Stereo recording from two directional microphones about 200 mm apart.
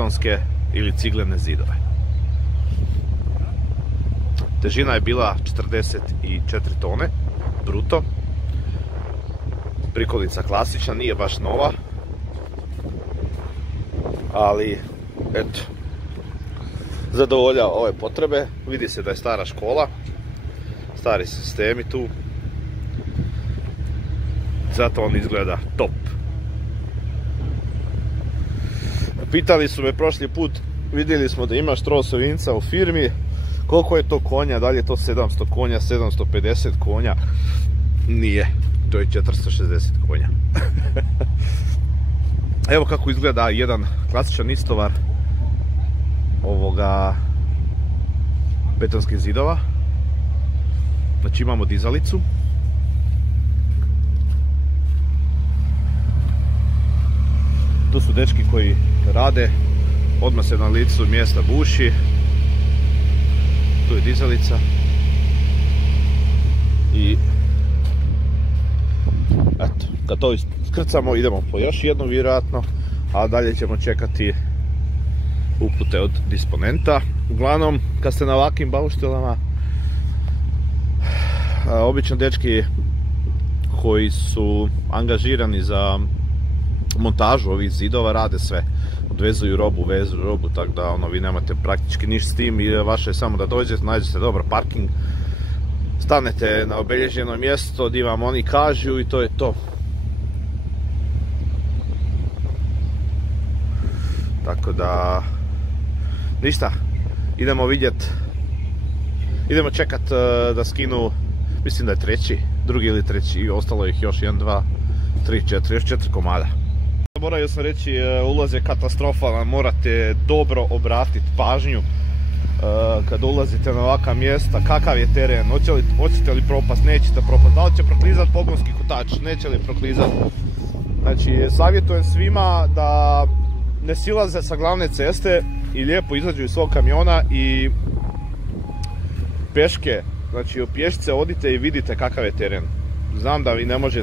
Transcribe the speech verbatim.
betonske ili ciglene zidove. Težina je bila četrdeset četiri tone, bruto. Prikolica klasična, nije baš nova, ali eto, zadovoljava ove potrebe. Vidi se da je stara škola, stari sistemi tu, zato on izgleda top. Pitali su me prošli put, vidjeli smo da imaš trosovinca u firmi, koliko je to konja, da li je to sedamsto konja, sedamsto pedeset konja, nije, to je četiristo šezdeset konja. Evo kako izgleda jedan klasičan istovar ovoga betonskih zidova. Znači imamo dizalicu. Tu su dečki koji rade, odmah se na licu mjesta buši. Tu je dizalica. I eto, kad to iskrcamo idemo po još jednu vjerojatno, a dalje ćemo čekati upute od disponenta. Uglavnom, kad ste na ovakvim bauštelama, obično dečki koji su angažirani za montažu ovih zidova rade sve. Odvezuju robu, vezu robu, tako da ono, vi nemate praktički ništa s tim i vaše je samo da dođete, nađete dobar parking, stanete na obilježeno mjesto gdje vam oni kažu i to je to. Tako da, ništa, idemo vidjeti, idemo čekat da skinu, mislim da je treći, drugi ili treći, i ostalo ih još jedan, dva, tri, četiri, još četiri komada. Moram sam reći, ulaz je katastrofalan, morate dobro obratiti pažnju kada ulazite na ovakva mjesta, kakav je teren, hoćete li propast, nećete propast, da li će proklizat pogonski kotač, neće li proklizat. Znači, savjetujem svima da ne silaze sa glavne ceste i lijepo izađu iz svog kamiona i peške, znači pješice odite i vidite kakav je teren. Znam da vi ne možete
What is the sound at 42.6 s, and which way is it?
Speech, 10° left (ahead or behind).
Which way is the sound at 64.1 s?
5° left (ahead or behind).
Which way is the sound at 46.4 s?
20° left (ahead or behind).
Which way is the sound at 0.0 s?
10° left (ahead or behind).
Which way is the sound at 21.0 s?
5° left (ahead or behind).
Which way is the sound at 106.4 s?
15° left (ahead or behind).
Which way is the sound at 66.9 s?
10° left (ahead or behind).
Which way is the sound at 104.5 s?
10° left (ahead or behind).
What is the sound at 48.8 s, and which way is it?
Speech, 15° left (ahead or behind).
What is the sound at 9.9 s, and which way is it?
Speech, 10° left (ahead or behind).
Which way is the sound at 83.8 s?
25° left (ahead or behind).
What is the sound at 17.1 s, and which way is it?
Speech, 20° left (ahead or behind).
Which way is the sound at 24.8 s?
10° left (ahead or behind).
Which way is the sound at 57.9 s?
15° left (ahead or behind).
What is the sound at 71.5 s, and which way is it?
Speech, 40° left (ahead or behind).